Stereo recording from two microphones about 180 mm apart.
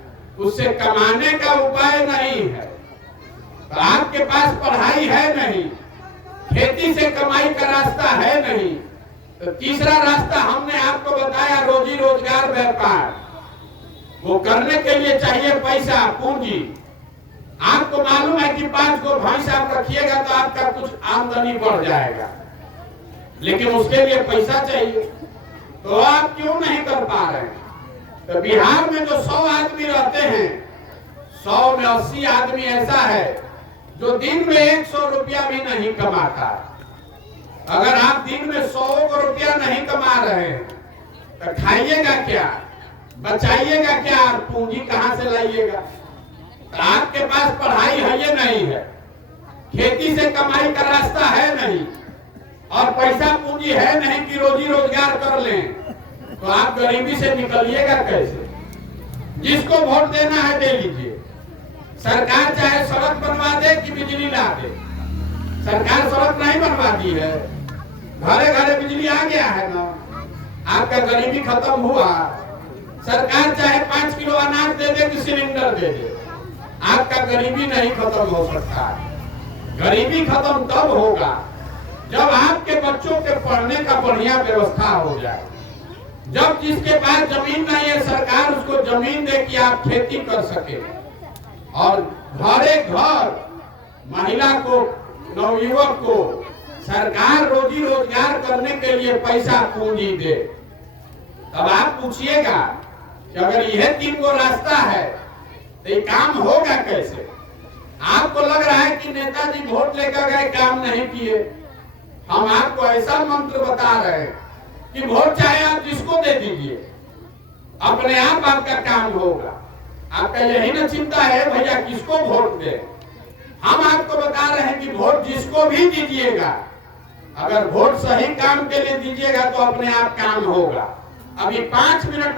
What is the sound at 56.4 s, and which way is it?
Speech, 30° left (ahead or behind).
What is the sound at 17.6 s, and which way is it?
A woman's voice, 30° left (ahead or behind).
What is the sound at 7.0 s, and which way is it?
A woman's voice, 30° left (ahead or behind).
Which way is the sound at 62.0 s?
30° left (ahead or behind).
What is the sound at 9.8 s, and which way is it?
A woman's voice, 30° left (ahead or behind).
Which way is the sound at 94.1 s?
30° left (ahead or behind).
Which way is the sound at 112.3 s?
30° left (ahead or behind).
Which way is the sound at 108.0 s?
30° left (ahead or behind).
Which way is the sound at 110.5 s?
30° left (ahead or behind).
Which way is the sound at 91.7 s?
30° left (ahead or behind).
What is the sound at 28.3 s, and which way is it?
A man's voice, 30° left (ahead or behind).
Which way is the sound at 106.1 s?
30° left (ahead or behind).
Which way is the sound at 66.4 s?
30° left (ahead or behind).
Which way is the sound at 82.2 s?
30° left (ahead or behind).